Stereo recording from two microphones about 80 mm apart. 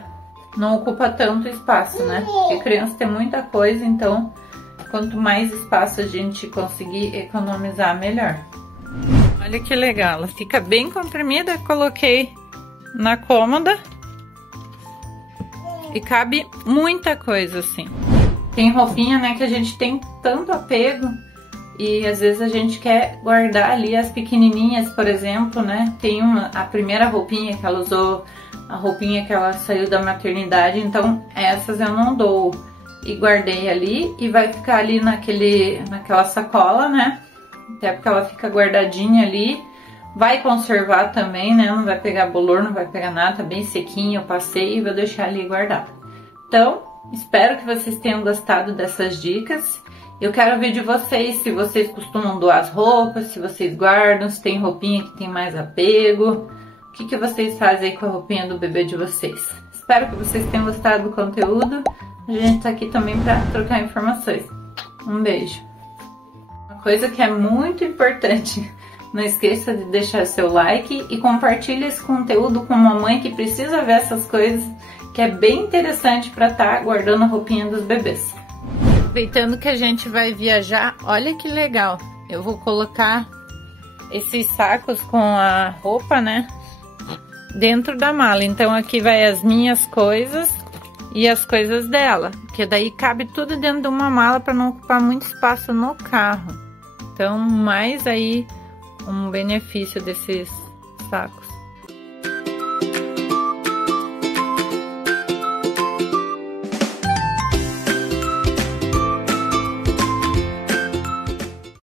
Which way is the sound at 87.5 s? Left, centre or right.
Right.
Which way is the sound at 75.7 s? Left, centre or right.
Centre.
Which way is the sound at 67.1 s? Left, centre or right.
Centre.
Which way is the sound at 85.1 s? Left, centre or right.
Centre.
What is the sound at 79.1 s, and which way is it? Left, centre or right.
A woman's voice, right.